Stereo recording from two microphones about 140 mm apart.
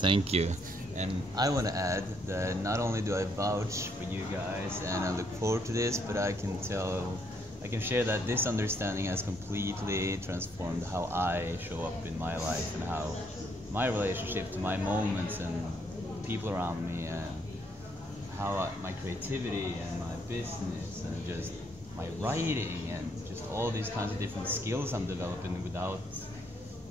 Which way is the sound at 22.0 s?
15° right (ahead or behind).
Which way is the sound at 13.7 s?
15° right (ahead or behind).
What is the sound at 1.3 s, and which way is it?
Speech, 25° right (ahead or behind).